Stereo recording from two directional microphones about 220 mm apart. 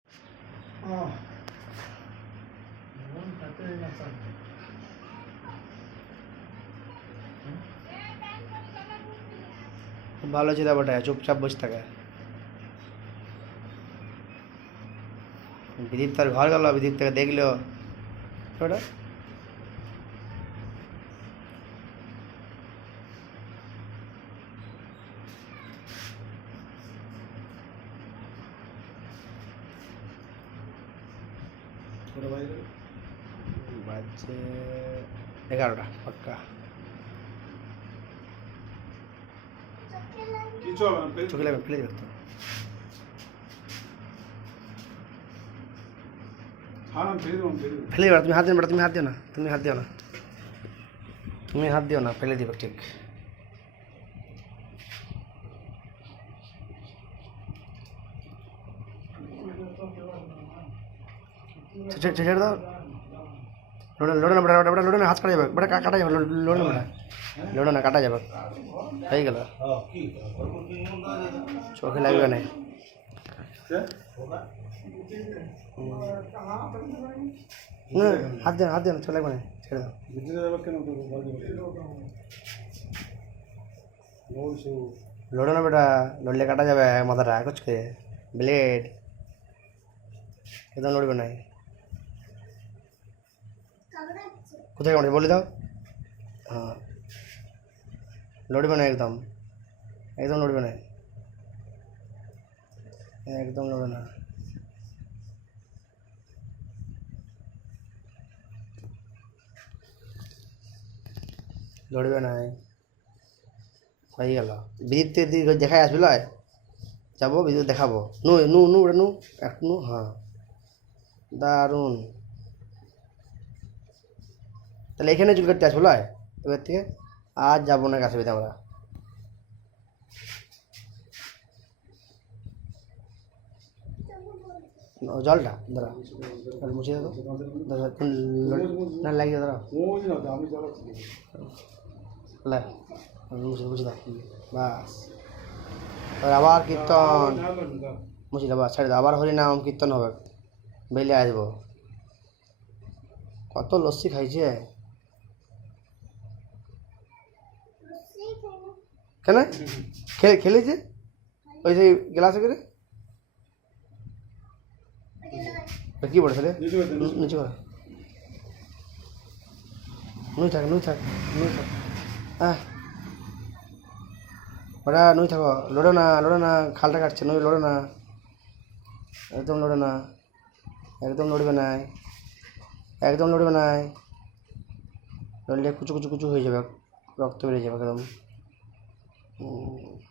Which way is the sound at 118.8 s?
30° right (ahead or behind).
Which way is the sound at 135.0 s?
25° right (ahead or behind).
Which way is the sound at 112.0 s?
20° right (ahead or behind).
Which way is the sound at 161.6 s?
15° right (ahead or behind).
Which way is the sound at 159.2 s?
5° right (ahead or behind).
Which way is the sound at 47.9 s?
15° right (ahead or behind).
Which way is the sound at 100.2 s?
15° right (ahead or behind).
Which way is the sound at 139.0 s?
10° right (ahead or behind).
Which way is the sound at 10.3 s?
Centre (ahead or behind).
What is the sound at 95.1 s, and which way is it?
A man's voice, 15° right (ahead or behind).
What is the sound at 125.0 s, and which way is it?
Speech, 20° right (ahead or behind).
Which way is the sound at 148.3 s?
15° right (ahead or behind).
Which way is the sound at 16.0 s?
10° right (ahead or behind).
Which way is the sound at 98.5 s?
15° right (ahead or behind).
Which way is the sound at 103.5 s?
25° right (ahead or behind).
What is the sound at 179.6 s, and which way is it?
A man's voice, 15° right (ahead or behind).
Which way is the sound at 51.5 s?
35° right (ahead or behind).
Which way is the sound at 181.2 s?
15° right (ahead or behind).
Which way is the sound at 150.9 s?
20° right (ahead or behind).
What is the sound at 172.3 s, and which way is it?
Speech, 20° right (ahead or behind).